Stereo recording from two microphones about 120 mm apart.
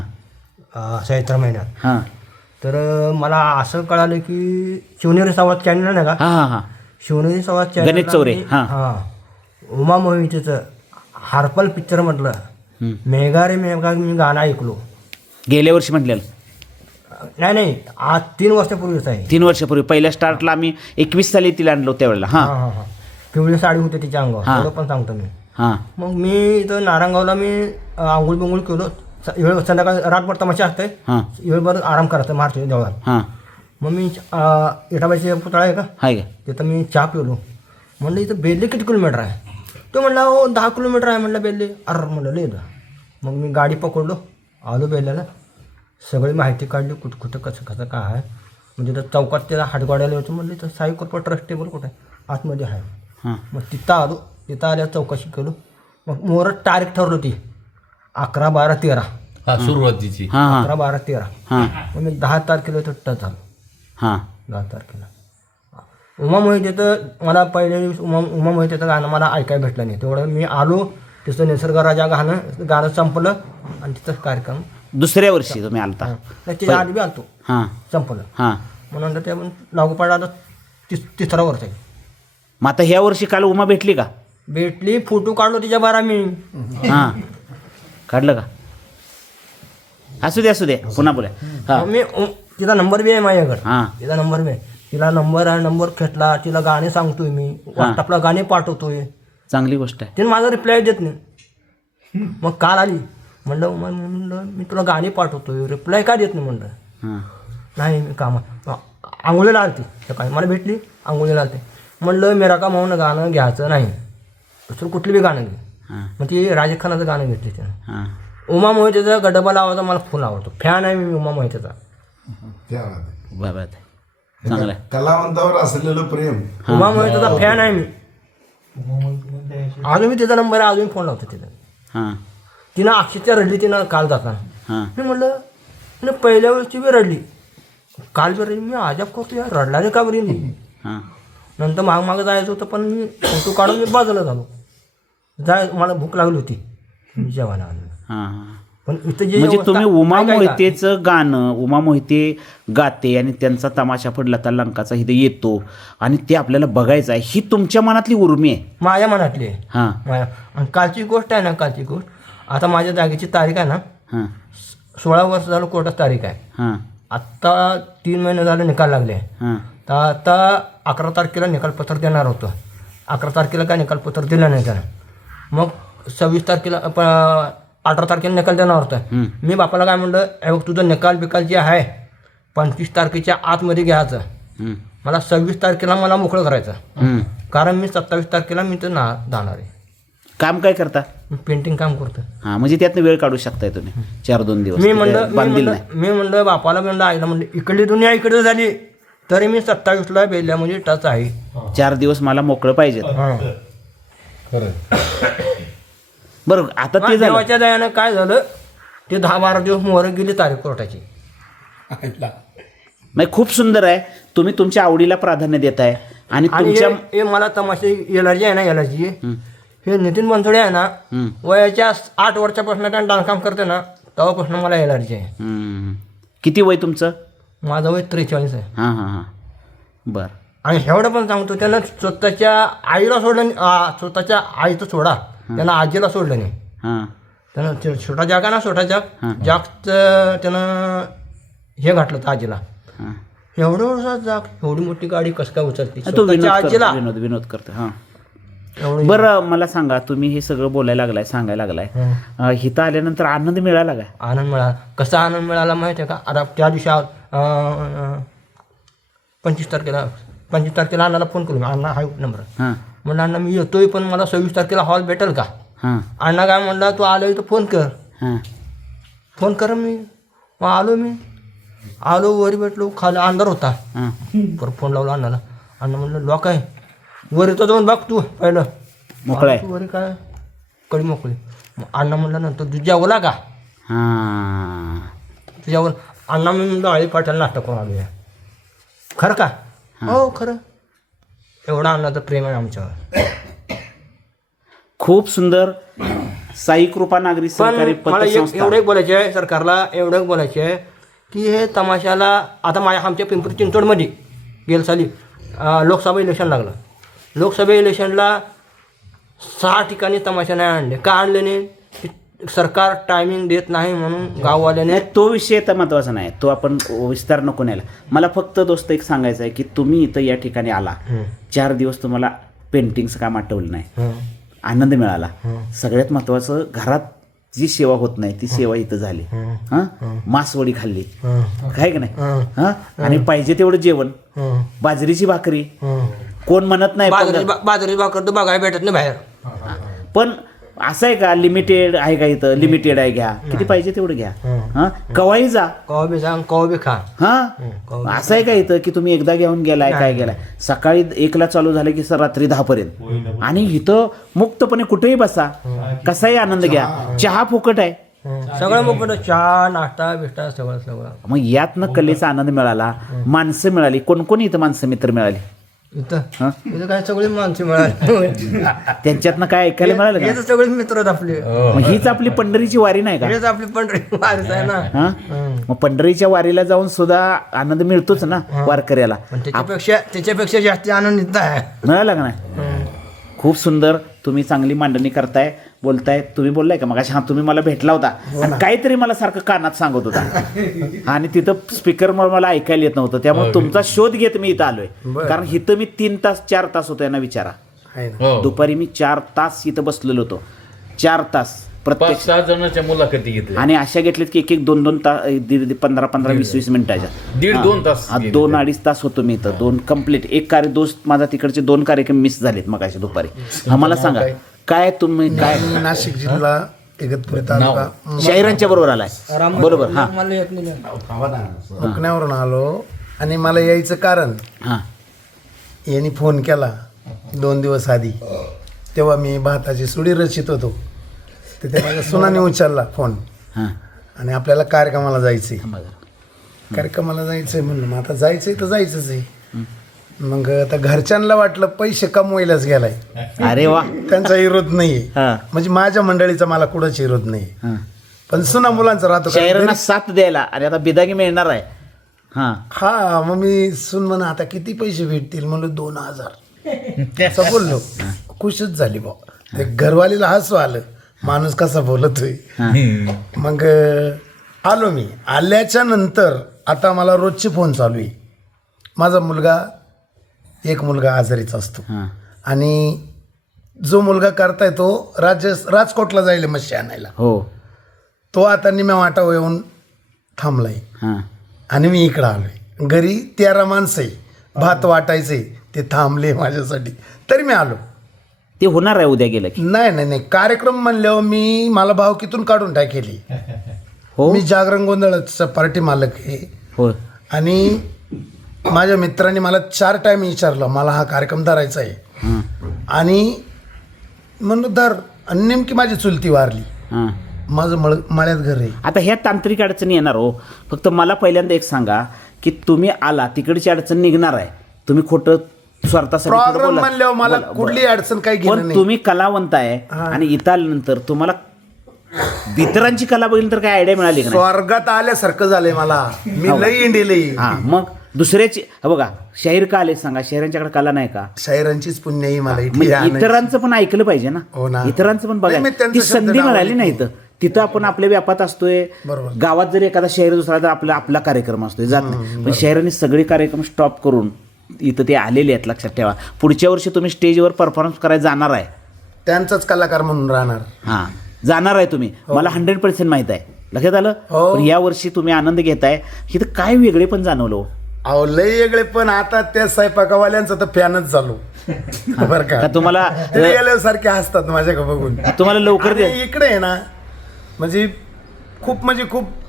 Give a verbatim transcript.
चैत्र महिन्यात. हां. तर मला असं कळालं की शिवनेरी संवाद चॅनल नाही का. हां हां. शिवनेरी संवाद चॅनल गणेश चौरे. हां हां. उमा मोहितेचं हार्पल पिक्चर म्हटलं मेघा रे मेघा मी गाणं ऐकलो गेल्या वर्षी म्हटलेलं. नाही नाही आज तीन वर्षापूर्वीच आहे. तीन वर्षापूर्वी पहिल्या स्टार्टला आम्ही एकवीस साली तिला आणलो त्यावेळेला. हां हां हां. पिवळी साडी होती तिच्या अंगावर एवढं पण सांगतो मी. हां. मग मी इथं नारायणगावला मी आंघोळ बिंघोळ केलो. वेळ संध्याकाळी रातभर तमाशा असते. हां. वेळभर आराम करायचं महाराष्ट्र देवळात. हां. मग मी इटाबाईचे पुतळा आहे का आहे का तिथं मी चहा पिलो. म्हणलं इथं बेल्ले किती किलोमीटर आहे. तो म्हणला हो दहा किलोमीटर आहे म्हणलं बेल्ले. अर म्हणलं लिहिलं. मग मी गाडी पकडलो आलो बेल्ल्याला. सगळी माहिती काढली कुठं कुठं कसं कसं काय आहे. म्हणजे तर चौकात त्याला हातगाड्याला होतं. म्हणलं तर साई कृपा ट्रस्ट टेबल कुठं आहे आतमध्ये आहे. हां. मग तिथं आलो. तिथं आल्यावर चौकशी केलो. मग मोर तारीख ठरवली होती अकरा बारा तेरा सुरुवातीची. अकरा बारा तेरा. मग मी दहा तारखेला तर टच झालो. हां. दहा तारखेला उमा मोहितेचं मला पहिल्या दिवस उमा उमा मोहितेचं गाणं मला ऐकायला भेटलं नाही. तेवढं मी आलो तिथं निसर्गराजा गाणं गाणं संपलं आणि तिथंच कार्यक्रम दुसऱ्या वर्षी तुम्ही आलता. नाही त्याच्या आधी बी आलतो. हां. संपलं. हां. म्हणून ते पण लागू पडला आता तिस तिसरा वर्ष आहे. मग आता ह्या वर्षी काल उमा भेटली का. भेटली. फोटो काढलो तिच्या बारा मी. हां. काढलं का. असू दे असू दे पुन्हा बोला. हां. मी तिचा नंबर बी आहे माझ्याकडे. हां. तिचा नंबर बी आहे. तिला नंबर आहे. नंबर घेतला. तिला गाणे सांगतोय मी. व्हॉट्सअपला गाणे पाठवतोय. चांगली गोष्ट आहे. तिने माझा रिप्लाय देत नाही. मग काल आली. म्हणलं म्हणलं मी तुला गाणे पाठवतोय रिप्लाय का देत नाही. म्हणलं हां. नाही मी कामात आंघोळीला आलती सकाळी मला भेटली आंघोळीला आलते. म्हणलं मेरा का म्हणून गाणं घ्यायचं नाही दुसरं कुठली बी गाणं घे. मग ती राजेश खानाचं गाणं घेतली त्यानं. उमा मोहितेचा गडबा लावायचा मला फुल आवडतो. फॅन आहे मी उमा मोहितेचा. चांगलं कलावंतावर असलेलं प्रेम. उमा मोहितेचा फॅन आहे मी. अजून मी तिचा नंबर आहे. अजून फोन लावतो तिला. हां. तिनं अक्षरच्या रडली तिनं काल जाताना. मी म्हटलं तिनं पहिल्या वेळची बी रडली काल बी रडली. मी अजब करतो या रडला रे का बरी नाही. नंतर माग मागं जायचं होतं पण मी फोटो काढून मी बाजूला झालो. जाय मला भूक लागली होती मी जेवायला आलो. पण इथं जे म्हणजे तुम्ही उमा मोहितेचं गाणं उमा मोहिते गाते आणि त्यांचा तमाशा पडला तर लंकाचा इथे येतो आणि ते आपल्याला बघायचं आहे ही तुमच्या मनातली उर्मी आहे. माझ्या मनातली आहे. हां. आणि कालची गोष्ट आहे ना कालची गोष्ट आता माझ्या जागेची तारीख आहे ना. हां. सोळा वर्ष झालं कोर्टात तारीख आहे. हां. आत्ता तीन महिने झाले निकाल लागले. हां. तर आता अकरा तारखेला निकालपत्र देणार होतं. अकरा तारखेला काय निकालपत्र दिलं नाही त्यानं. मग सव्वीस तारखेला अठरा तारखेला निकाल देणार होतं. मी बापाला काय म्हणलं हे बघ तुझं निकाल बिकाल जे आहे पंचवीस तारखेच्या आतमध्ये घ्यायचं. मला सव्वीस तारखेला मला मोकळं करायचं कारण मी सत्तावीस तारखेला मी तर ना जाणार आहे. काम काय करता. पेंटिंग काम करतो. हां. म्हणजे त्यातनं वेळ काढू शकताय तुम्ही चार दोन दिवस. मी म्हणलं मी म्हणलं बापाला म्हणलं आईला म्हणलं इकडली दुनिया इकडे झाली तरी मी सत्तावीसला बेल्या म्हणजे टच आहे. चार दिवस मला मोकळं पाहिजे. बरोबर. आता ते देवाच्या दयानं काय झालं ते दहा बारा दिवस मोहर गेली तारीख कोर्टाची. म्हणजे खूप सुंदर आहे. तुम्ही तुमच्या आवडीला प्राधान्य देताय आणि तुमच्या मला तमाशे एलर्जी आहे ना एलर्जी हे नितीन बनसोडे आहे ना वयाच्या आठ वर्षापासून त्यांना डान्सकाम करते ना तेव्हापासून मला एलर्जी आहे. किती वय तुमचं. माझं वय त्रेचाळीस आहे. हां हां हां. बरं. आणि एवढं पण सांगतो त्यांना स्वतःच्या आईला सोडलं स्वतःच्या आईचं सोडा त्यांना आजीला सोडलं नाही. हां. त्यानं छोटा जाग आहे ना छोटा जाग जागचं त्यानं हे घातलं होतं आजीला. एवढं वर्षात जाग एवढी मोठी गाडी कसं काय उचलते आजीला. विनोद विनोद करते. हां. बरं मला सांगा तुम्ही हे सगळं बोलायला लागलाय सांगायला लागलाय इथं आल्यानंतर आनंद मिळाला काय. आनंद मिळाला. कसा आनंद मिळाला माहिती आहे का. आता त्या दिवशी पंचवीस तारखेला पंचवीस तारखेला अण्णाला फोन करू अण्णा हा नंबर. हां. म्हणलं अण्णा मी येतोय पण मला सव्वीस तारखेला हॉल भेटेल का. हां. अण्णा काय म्हणला तू आलो तर फोन कर. हां. फोन कर. मी मग आलो मी आलो वर भेटलो खाली अंधार होता. परत फोन लावला अण्णाला. अण्णा म्हणलं लॉक आहे वर येतो जाऊन बघ तू पहिलं मोकळा आहे वर काय कडी मोकळी. मग अण्णा म्हणलं नंतर तुझ्या ओला का. हां. तुझ्यावर अण्णा मी म्हणलं आळी पाट्याला नाटक करून आलो. खरं का. हो खरं. एवढं अण्णाचं प्रेम आहे आमच्यावर. खूप सुंदर. साई कृपा नागरी सहकारी पतसंस्था. एवढं एक बोलायचे आहे सरकारला, एवढं बोलायचे आहे की हे तमाशाला आता माझ्या आमच्या पिंपरी चिंचवडमध्ये गेल साली लोकसभा इलेक्शन लागलं. लोकसभा इलेक्शनला सहा ठिकाणी तमाशा नाही आणले. का आणले नाही? सरकार टायमिंग देत नाही म्हणून गाववाल्याने. तो विषय तर महत्त्वाचा नाही, तो आपण विस्तार नको न्यायला. मला फक्त दोस्त एक सांगायचं आहे की तुम्ही इथं या ठिकाणी आला, चार दिवस तुम्हाला पेंटिंगचं काम आठवलं नाही, आनंद मिळाला. सगळ्यात महत्त्वाचं घरात जी सेवा होत नाही ती सेवा इथं झाली. हां, मासवडी खाल्ली काय का नाही, हां, आणि पाहिजे तेवढं जेवण, बाजरीची भाकरी. कोण म्हणत नाही बाजरीची भाकर तर बघायला भेटत नाही बाहेर, पण असं आहे का लिमिटेड आहे का इथं? लिमिटेड आहे, घ्या किती पाहिजे तेवढं घ्या. हा, कवाही जा, कवा बी सांग, कवा बी खा. हा, असं आहे का इथं की तुम्ही एकदा घेऊन गेलाय काय गेलाय? सकाळी एकला चालू झालं की सर रात्री दहा पर्यंत, आणि इथं मुक्तपणे कुठेही बसा, कसाही आनंद घ्या. चहा फुकट आहे, सगळं फुकट, चहा नाश्ता बिष्टा सगळं सगळं. मग यातनं कलेचा आनंद मिळाला, माणसं मिळाली. कोण कोणी इथं माणसं मित्र मिळाली? इथं इथं काय सगळी माणसं मिळाली, त्यांच्यातनं काय ऐकायला मिळालं का? सगळे मित्र आपले. हीच आपली पंढरीची वारी नाही का? हीच आपली पंढरी वारी आहे ना. मग पंढरीच्या वारीला जाऊन सुद्धा आनंद मिळतोच ना वारकऱ्याला. त्याच्यापेक्षा त्याच्यापेक्षा जास्त आनंद इथं आहे. मिळाला का नाही? खूप सुंदर. तुम्ही चांगली मांडणी करताय, बोलताय. तुम्ही बोललाय का मग हा तुम्ही मला भेटला होता आणि काहीतरी मला सारखं कानात सांगत होता, आणि तिथं स्पीकरमुळे मला ऐकायला येत नव्हतं. त्यामुळे तुमचा शोध घेत मी इथं आलोय. कारण इथं मी तीन तास चार तास होतो यांना विचारा. दुपारी मी चार तास इथं बसलेलो होतो, चार तास प्रत्येक सहा जणांच्या मुलाखती घेतल्या, आणि अशा घेतल्यात की एक एक दोन दोन तास, दीड पंधरा पंधरा वीस वीस मिनिटाच्या, दीड दोन तास, दोन अडीच तास होतो मी इथं. दोन कम्प्लीट. एक कार्य दोस्त माझा तिकडचे दोन कार्यक्रम मिस झालेत मग अशा दुपारी. आम्हाला सांगा काय तुम्ही काय नाशिक जिल्हा इगतपुरी तालुका शाहिरांच्या बरोबर आलाय बरोबर? हा, पुण्यावरून आलो आणि मला यायचं कारण हा यांनी फोन केला दोन दिवस आधी, तेव्हा मी भाताची सुडी रचित होतो. तिथे माझ्या सुनाने उचलला फोन, आणि आपल्याला कार्यक्रमाला जायचंय, कार्यक्रमाला जायचंय म्हणून मग आता जायचंय तर जायचंच आहे. मग आता घरच्यांना वाटलं पैसे कमवायलाच गेलाय. अरे वा, त्यांचा विरोध नाहीये, म्हणजे माझ्या मंडळीचा मला कुठंच विरोध नाही, पण सुना मुलांचा राहतो शाहिरांना साथ द्यायला, आणि आता बिदागी मिळणार आहे. हा हा, मग मी सुन म्हणा आता किती पैसे भेटतील म्हणलं दोन हजार असं बोललो. खुशच झाली बा. ते घरवालीला हसू आलं, माणूस कसा बोलतोय. मग आलो मी. आल्याच्या नंतर आता मला रोजचे फोन चालू आहे. माझा मुलगा, एक मुलगा आजारीच असतो, आणि जो मुलगा करताय तो राज्य राजकोटला जायला मच्छी आणायला, हो, तो आता निम्या वाटावर येऊन थांबलाय, आणि मी इकडं आलोय. घरी तेरा माणसं आहे, भात वाटायचंय, ते थांबले माझ्यासाठी, तरी मी आलो. ते होणार आहे उद्या गेलं की? नाही नाही नाही, कार्यक्रम म्हणल्यावर मी मला भावकीतून काढून टाकेली. हो, मी जागरण गोंधळाचा पार्टी मालक आहे. हो, आणि माझ्या मित्रांनी मला चार टाइम विचारलं मला हा कार्यक्रम धरायचा आहे, आणि म्हणून धर. आणि नेमकी माझी चुलती वारली, माझं मळ मळ्यात घर आहे. आता ह्या तांत्रिक अडचणी येणार हो. फक्त मला पहिल्यांदा एक सांगा की तुम्ही आला, तिकडची अडचण निघणार आहे. तुम्ही खोटं प्रॉब्लेम म्हणल्यावर मला कुठली अडचण काही घेणं नाही. तुम्ही कलावंत आहे, आणि इथं आल्यानंतर तुम्हाला इतरांची कला बघितली तर काय आयडिया मिळाली? स्वर्गात आल्यासारखं झालंय मला. मी लई इंडिलई. हा, मग दुसऱ्याची बघा, शाहीर का आले सांगा? शाहिरांच्याकडे कला नाही का? शाहिरांचीच पुण्य ही मला. इतरांचं पण ऐकलं पाहिजे ना, इतरांचं पण बघा. ती संधी मिळाली नाही इथं. तिथं आपण आपल्या व्यापात असतोय, गावात जर एखादा शाहीर दुसरा तर आपला आपला कार्यक्रम असतोय, जात नाही. पण शाहिरांनी सगळे कार्यक्रम स्टॉप करून इथं ते आलेले आहेत. लक्षात ठेवा, पुढच्या वर्षी तुम्ही स्टेजवर परफॉर्मन्स करायला जाणार आहे, त्यांचाच कलाकार म्हणून राहणार. हां, जाणार आहे तुम्ही, मला हंड्रेड पर्सेंट माहित आहे. लक्षात आलं? पण या वर्षी तुम्ही आनंद घेताय. इथं काय वेगळे पण जाणवलं? अहो लय वेगळे, पण आता त्या स्वयंपाकवाल्यांचा तर फॅनच झालो बरं का. तुम्हाला सारखे असतात माझ्याकडे बघून. तुम्हाला लवकर इकडे आहे ना, म्हणजे खूप म्हणजे खूप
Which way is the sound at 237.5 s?
10° left (ahead or behind).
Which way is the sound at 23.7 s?
15° left (ahead or behind).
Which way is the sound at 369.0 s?
15° left (ahead or behind).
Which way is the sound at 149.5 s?
5° left (ahead or behind).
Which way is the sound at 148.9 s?
15° left (ahead or behind).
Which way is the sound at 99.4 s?
Centre (ahead or behind).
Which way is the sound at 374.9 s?
20° left (ahead or behind).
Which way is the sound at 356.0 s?
15° left (ahead or behind).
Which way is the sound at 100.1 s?
15° left (ahead or behind).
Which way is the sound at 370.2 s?
5° left (ahead or behind).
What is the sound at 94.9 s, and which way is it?
A man's voice, 15° left (ahead or behind).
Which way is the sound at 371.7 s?
15° left (ahead or behind).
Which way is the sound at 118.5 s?
15° left (ahead or behind).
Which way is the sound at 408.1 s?
15° left (ahead or behind).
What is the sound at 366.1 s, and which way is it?
A man's voice, 5° left (ahead or behind).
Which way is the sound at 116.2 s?
15° left (ahead or behind).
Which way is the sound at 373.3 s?
5° left (ahead or behind).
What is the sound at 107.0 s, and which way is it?
Speech, 5° right (ahead or behind).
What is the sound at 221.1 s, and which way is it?
A man's voice, 5° left (ahead or behind).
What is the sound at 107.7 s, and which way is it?
A man's voice, 15° left (ahead or behind).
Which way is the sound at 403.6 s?
10° left (ahead or behind).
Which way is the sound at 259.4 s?
5° left (ahead or behind).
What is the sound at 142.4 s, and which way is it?
A man's voice, 15° left (ahead or behind).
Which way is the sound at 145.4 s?
15° left (ahead or behind).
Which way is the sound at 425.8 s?
Centre (ahead or behind).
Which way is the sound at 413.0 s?
5° left (ahead or behind).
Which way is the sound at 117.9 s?
Centre (ahead or behind).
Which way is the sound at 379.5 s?
5° left (ahead or behind).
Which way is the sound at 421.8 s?
10° left (ahead or behind).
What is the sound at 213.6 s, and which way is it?
A man's voice, centre (ahead or behind).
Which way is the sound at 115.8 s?
Centre (ahead or behind).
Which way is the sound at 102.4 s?
20° left (ahead or behind).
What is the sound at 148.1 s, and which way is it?
Speech, centre (ahead or behind).